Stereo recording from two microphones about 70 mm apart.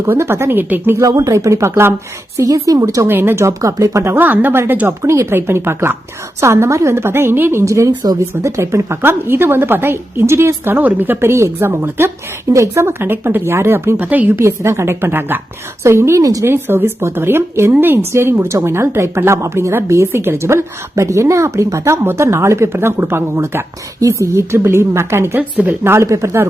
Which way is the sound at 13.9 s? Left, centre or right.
Right.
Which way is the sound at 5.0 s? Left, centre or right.
Right.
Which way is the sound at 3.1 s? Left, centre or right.
Right.